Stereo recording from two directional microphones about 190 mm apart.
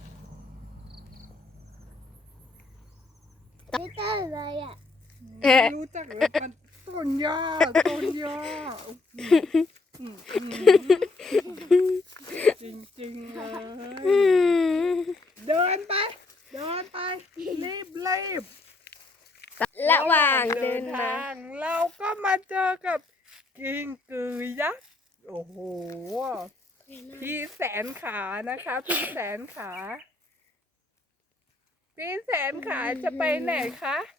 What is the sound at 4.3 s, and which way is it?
Speech, 20° right (ahead or behind).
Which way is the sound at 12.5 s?
30° right (ahead or behind).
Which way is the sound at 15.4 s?
30° right (ahead or behind).